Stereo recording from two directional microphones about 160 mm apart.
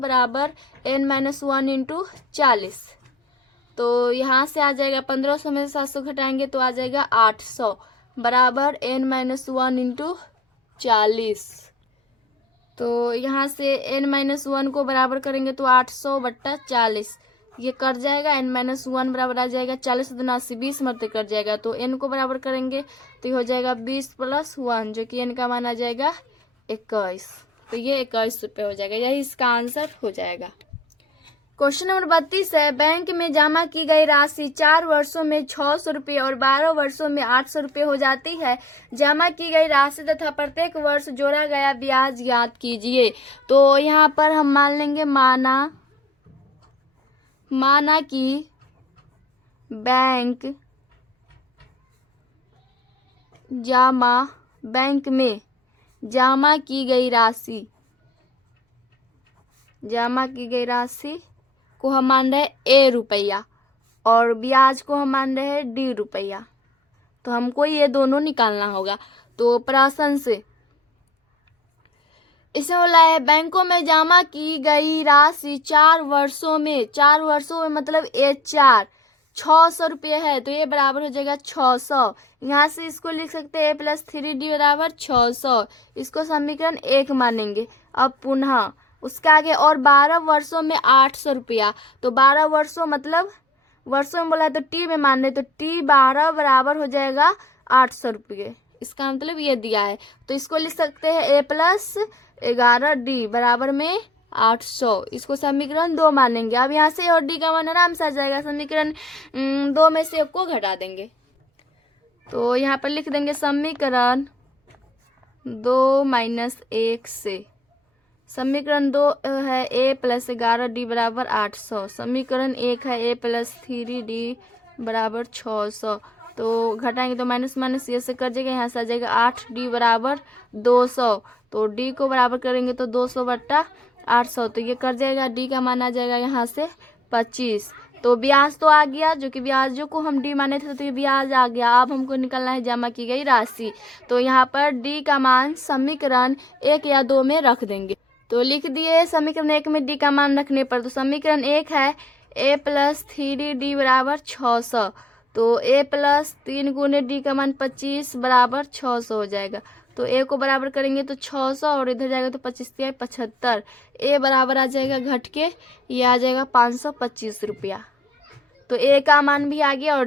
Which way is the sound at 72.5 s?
30° left (ahead or behind).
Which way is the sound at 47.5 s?
35° left (ahead or behind).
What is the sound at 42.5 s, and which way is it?
Speech, 30° left (ahead or behind).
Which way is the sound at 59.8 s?
10° left (ahead or behind).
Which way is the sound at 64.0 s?
15° left (ahead or behind).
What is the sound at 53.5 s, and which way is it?
Speech, 25° left (ahead or behind).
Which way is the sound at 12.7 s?
25° left (ahead or behind).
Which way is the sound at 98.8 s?
30° left (ahead or behind).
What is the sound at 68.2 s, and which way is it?
Speech, 30° left (ahead or behind).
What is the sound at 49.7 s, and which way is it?
A woman's voice, 15° left (ahead or behind).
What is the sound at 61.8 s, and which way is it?
Speech, 30° left (ahead or behind).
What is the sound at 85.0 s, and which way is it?
A woman's voice, 35° left (ahead or behind).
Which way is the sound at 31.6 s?
25° left (ahead or behind).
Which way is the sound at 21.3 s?
25° left (ahead or behind).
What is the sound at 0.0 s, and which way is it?
A woman's voice, 30° left (ahead or behind).